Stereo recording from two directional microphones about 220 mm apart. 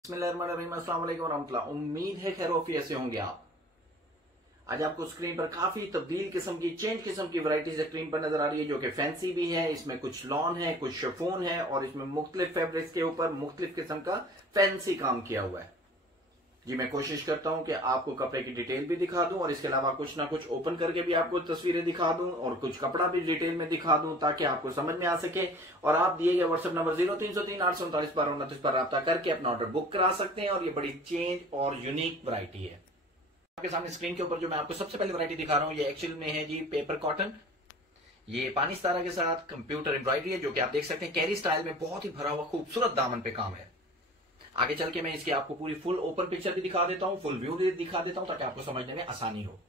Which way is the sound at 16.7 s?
15° right (ahead or behind).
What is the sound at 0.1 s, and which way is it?
Speech, 15° right (ahead or behind).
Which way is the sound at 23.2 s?
20° right (ahead or behind).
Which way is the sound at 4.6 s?
15° right (ahead or behind).